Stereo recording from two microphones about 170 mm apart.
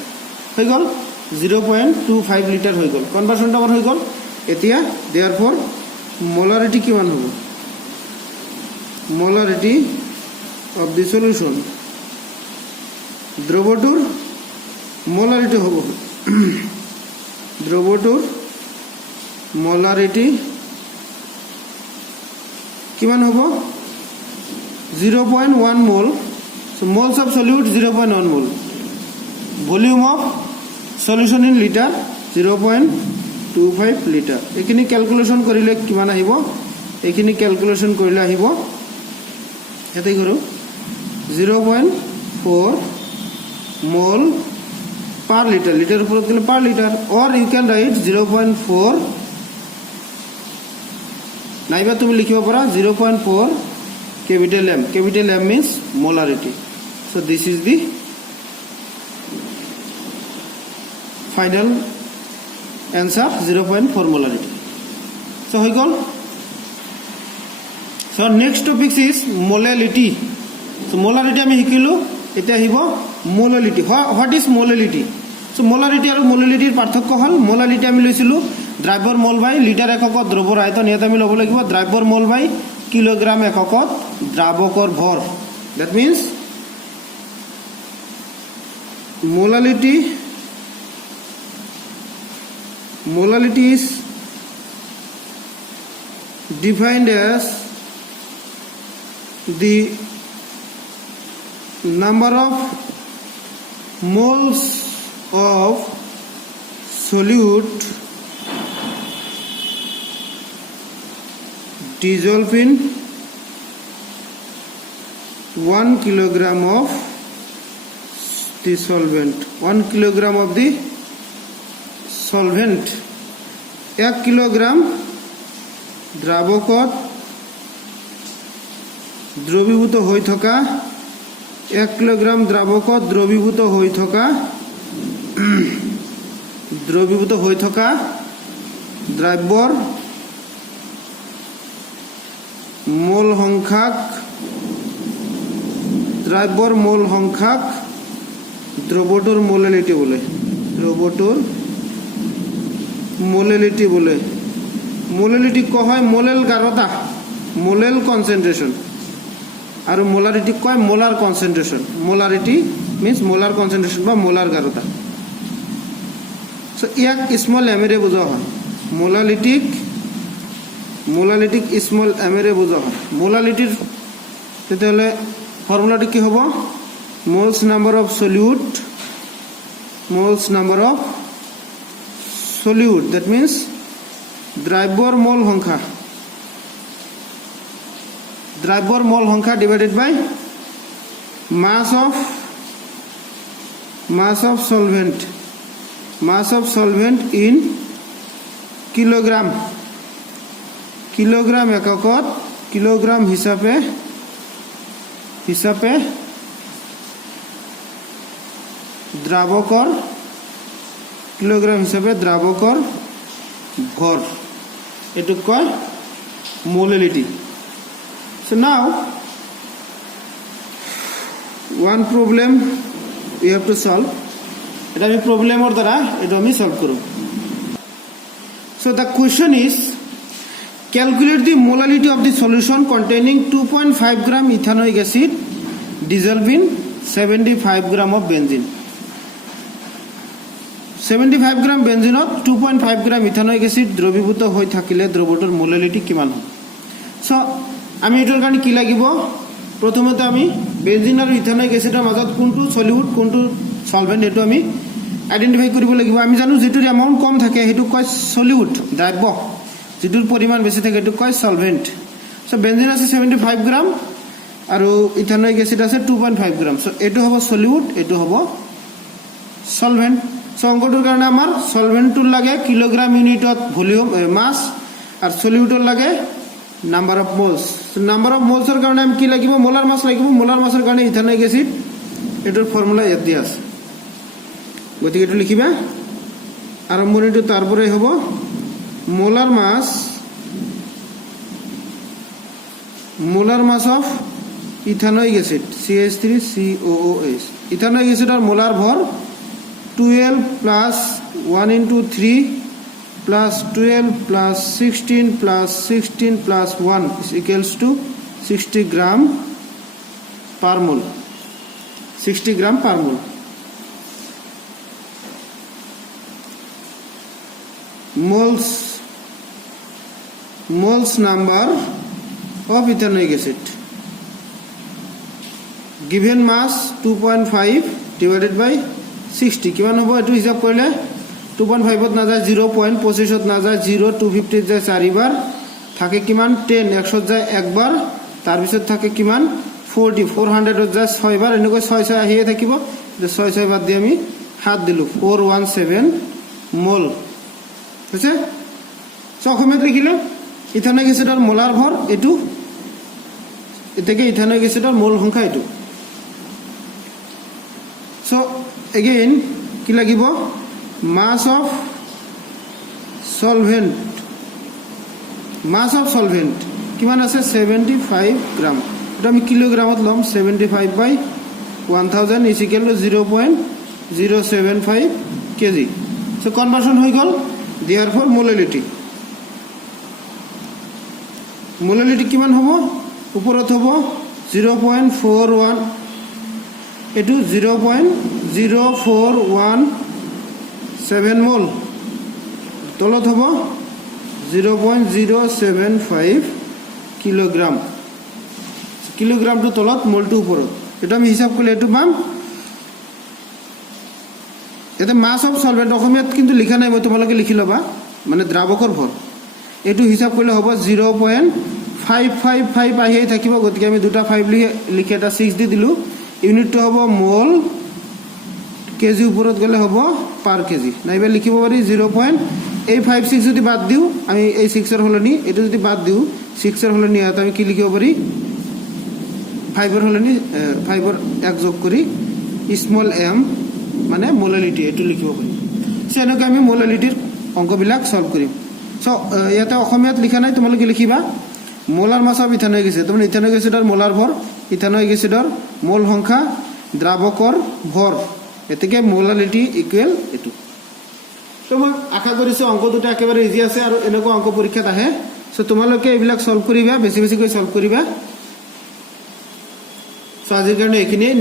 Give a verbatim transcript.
হৈ গ'ল zero point two five litre হৈ গ'ল কনভাৰ্চনটো আমাৰ হৈ গ'ল এতিয়া দেয়াৰ ফৰ মোলাৰিটি কিমান হ'ব মোলাৰিটি অফ দি সলিউশন দ্ৰৱটোৰ মোলাৰিটি হ'ব দ্ৰৱটোৰ মোলাৰিটি কিমান হ'ব জিৰ' পইণ্ট ওৱান মোল so moles of solute zero point one mole volume of solution in liter zero point two five liter এইখিনি ক্যালকুলেশন কৰিলে কিমান আহিব এইখিনি ক্যালকুলেশন কৰিলে আহিব এতে কৰো zero point four mole per liter liter উপৰত গলে per liter or you can write zero point four নাইবা তুমি লিখিব পাৰা zero point four capital M capital M means molarity so this is the final answer zero point four molarity so হৈ গল so next topic is molality so molarity আমি শিকিলো এটা আহিব molality what is molality so molarity আৰু molality ৰ পাৰ্থক্য হল molality আমি লৈছিলো দ্ৰব্যৰ মোল বাই লিটাৰ এককত দ্ৰব্যৰ আয়তন ইয়াত আমি লব লাগিব দ্ৰব্যৰ মোল বাই কিলোগ্রাম এককত দ্রাবকৰ ভৰ that means molality molality is defined as the number of moles of solute dissolved in one kilogram of the solvent one kilogram of the solvent এক কিলোগ্রাম দ্রাবকত দ্রবীভূত হৈ থকা এক কিলোগ্রাম দ্রাবকত দ্রবীভূত হৈ থকা দ্রবীভূত হৈ থকা দ্ৰব্যৰ মোল সংখ্যাক দ্ৰব্যৰ মোল সংখ্যাক দ্ৰৱটোৰ মোলালিটি বলে দ্ৰৱটোৰ মোলালিটি বলে মোলালিটি কয় হয় মোলেল গাঢ়তা মোলেল কনসেন্ট্রেশন আৰু মোলারিটি কয় molar concentration molarity means molar concentration বা মোলার গাঢ়তা সো ইয়াক স্মল এমৰে বুজোৱা হয় মোলালিটিক মোলালিটিক স্মল এমৰে বুজোৱা হয় মোলালিটিৰ তেতিয়ালে ফর্মুলাটি কি হ'ব moles number of solute moles number of solute that means দ্রব্যৰ মোল সংখ্যা দ্রব্যৰ মোল সংখ্যা divided by mass of mass of solvent mass of solvent in kilogram kilogram এককত kilogram হিসাবে হিসাবে দ্রাবকৰ কিলোগ্রাম হিসাবে দ্রাবকৰ ভর এটুক কয় molality so now one problem we have to solve এটা আমি প্রবলেমৰ দ্বাৰা এটা আমি সলভ করব so the question is calculate the molality of the solution containing two point five gram ethanoic acid dissolved in seventy-five gram of benzene पचहत्तर ग्राम बेंजिनत two point five gram ethanoic acid द्रवीभूत हो थाकिले द्रव्यटर molarity किमान हो सो आमी एटर कारण कि लागिब प्रथमते आमी benzene और ethanoic एसिडर मजत कोनटू सॉल्यूट कोनटू सॉल्वेंट एटु आमी आइडेंटिफाई करिब लागिब आमी जानु जेटुर अमाउंट कम थाके हेतु कय सॉल्यूट द्रव्य जेटुर परिमाण बेसि थाके हेतु कय सॉल्वेंट सो बेंजिन আছে पचहत्तर ग्राम और इथानोइक एसिड আছে टू पॉइंट फाइव ग्राम सो एटु हबो सॉल्यूट एटु हबो सॉल्वेंट सो अंकटुर कारण आमार सॉल्वेंटुर लागे किलोग्राम यूनिटत वॉल्यूम मास और सॉल्यूटर लागे number of moles number of मोल्सर कारण आम कि लागिब मोलार मास लागिब मोलार मासर कारण इथानोइक एसिड एटुर फर्मुला याद दिया আছে গতিকে এটু লিখিবা আরম্ভণীটো তারপরে হবো molar mass molar mass of ethanoic acid C H three সি ও ও এস ইথানোইক এসিডৰ মোলার ভর twelve plus one into three plus twelve plus sixteen plus sixteen plus one is equals to sixty gram পার মোল সিক্সটি গ্রাম পার মোল moles moles number of ethanoic acid given mass two point five divided by sixty किमान होबो एटु हिसाब करले two point five ত না যায় zero point পঁচিশ ত না যায় জিরো टू फिफ्टी যায় চাৰিবাৰ থাকে কিমান টেন একশত যায় একবাৰ তাৰ পিছত থাকে কিমান ফৰ্টি ফ'ৰ হাণ্ড্ৰেড ত যায় ছয়বাৰ এনেকৈ ছয় ছয় আহিয়ে থাকিব যে ছয় ছয় বাদ দি আমি সাত দিলু फोर वन सेवन মোল বুঝছে সো অসমত লিখিলে ইথানোইক এসিডৰ মোলার ভর এটু এতেকে ইথানোইক এসিডৰ মোল সংখ্যা এটু সো এগেইন কি লাগিব মাস of solvent mass of solvent কিমান আছে सेवेंटी फाइव গ্রাম এটা আমি কিলোগ্রামত লম seventy five by one thousand is equal to zero point zero seven five KG so conversion হৈ গল Therefore molality molality কিমান হবো উপরত হবো জিরো পয়েন্ট ফোর ওয়ান এটু zero point zero four one seven মোল তলত হবো zero point zero seven five kilogram kilogram two তলত মোল টু উপরত এটা আমি হিসাব করলে এটু পাম এতে মাস অফ সলভেন্ট অসমীয়াত কিন্তু লিখা নাই মই তোমালোকে লিখি লবা মানে দ্রাবকৰ ভৰ এটু হিসাব কৰিলে হ'ব zero point five five five আহিয়ে থাকিব গতিকে আমি দুটা ফাইভ লিখি এটা সিক্স দি দিলু ইউনিটটো হ'ব মোল কেজি উপৰত গলে হ'ব পার কেজি নাইবা লিখিব পাৰি জিরো পয়েন্ট এই ফাইভ সিক্স যদি বাদ দিও আমি এই সিক্স এর হলনি এটু যদি বাদ দিও সিক্স এর হলনি এটা আমি কি লিখিব পাৰি ফাইভ এর হলনি ফাইভ এর এক যোগ কৰি স্মল এম মানে মোলালিটি এটু লিখিব পাৰি সো এনেকৈ আমি মোলালিটিৰ অংকবিলাক সলভ কৰিম সো ইয়াতে অসমীয়াত লিখা নাই তোমালোকে লিখিবা molar mass of ethanoic acid মানে ইথানোইক এসিডৰ মোলার ভর ইথানোইক এসিডৰ মোল সংখ্যা দ্রাবকৰ ভর এতেকে মোলালিটি ইকুয়াল এটু তো মই আশা কৰিছো অংক দুটা একেবাৰে ইজি আছে আৰু এনেকৈ অংক পৰীক্ষাত আহে সো তোমালোকে এইবিলাক সলভ কৰিবা বেছি বেছি কৰি সলভ কৰিবা সো আজিৰ কাৰণে এইখিনি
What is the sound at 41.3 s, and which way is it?
A man's voice, 60° right (ahead or behind).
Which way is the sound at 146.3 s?
65° right (ahead or behind).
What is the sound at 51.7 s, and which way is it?
Speech, 50° right (ahead or behind).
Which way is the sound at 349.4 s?
55° right (ahead or behind).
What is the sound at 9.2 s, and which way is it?
Speech, 60° right (ahead or behind).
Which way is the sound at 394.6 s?
55° right (ahead or behind).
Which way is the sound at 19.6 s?
60° right (ahead or behind).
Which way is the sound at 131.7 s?
65° right (ahead or behind).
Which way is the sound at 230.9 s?
50° right (ahead or behind).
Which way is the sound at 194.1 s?
65° right (ahead or behind).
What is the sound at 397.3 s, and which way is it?
A man's voice, 55° right (ahead or behind).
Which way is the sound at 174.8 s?
65° right (ahead or behind).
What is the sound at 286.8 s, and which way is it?
A man's voice, 70° right (ahead or behind).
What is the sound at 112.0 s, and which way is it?
Speech, 70° right (ahead or behind).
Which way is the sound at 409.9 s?
70° right (ahead or behind).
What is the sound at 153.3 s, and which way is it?
A man's voice, 70° right (ahead or behind).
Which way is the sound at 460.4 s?
50° right (ahead or behind).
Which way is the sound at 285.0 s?
65° right (ahead or behind).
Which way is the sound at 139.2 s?
70° right (ahead or behind).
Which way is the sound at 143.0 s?
70° right (ahead or behind).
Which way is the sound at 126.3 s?
65° right (ahead or behind).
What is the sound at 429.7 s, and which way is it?
Speech, 60° right (ahead or behind).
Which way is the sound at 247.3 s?
60° right (ahead or behind).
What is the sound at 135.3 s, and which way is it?
A man's voice, 65° right (ahead or behind).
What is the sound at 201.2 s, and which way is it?
A man's voice, 60° right (ahead or behind).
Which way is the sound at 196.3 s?
65° right (ahead or behind).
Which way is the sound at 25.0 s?
60° right (ahead or behind).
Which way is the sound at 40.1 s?
60° right (ahead or behind).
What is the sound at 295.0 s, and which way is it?
A man's voice, 70° right (ahead or behind).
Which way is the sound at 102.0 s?
65° right (ahead or behind).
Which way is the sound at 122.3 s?
60° right (ahead or behind).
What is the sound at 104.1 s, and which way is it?
Speech, 65° right (ahead or behind).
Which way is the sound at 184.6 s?
65° right (ahead or behind).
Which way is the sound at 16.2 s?
65° right (ahead or behind).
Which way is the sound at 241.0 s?
60° right (ahead or behind).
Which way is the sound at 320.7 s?
65° right (ahead or behind).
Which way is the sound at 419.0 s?
65° right (ahead or behind).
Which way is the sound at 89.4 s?
70° right (ahead or behind).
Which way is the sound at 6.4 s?
60° right (ahead or behind).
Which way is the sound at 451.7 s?
45° right (ahead or behind).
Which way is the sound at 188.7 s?
55° right (ahead or behind).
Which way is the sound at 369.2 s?
60° right (ahead or behind).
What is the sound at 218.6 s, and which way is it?
Speech, 55° right (ahead or behind).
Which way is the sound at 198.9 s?
65° right (ahead or behind).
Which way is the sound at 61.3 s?
50° right (ahead or behind).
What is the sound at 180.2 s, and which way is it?
Speech, 65° right (ahead or behind).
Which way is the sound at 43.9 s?
60° right (ahead or behind).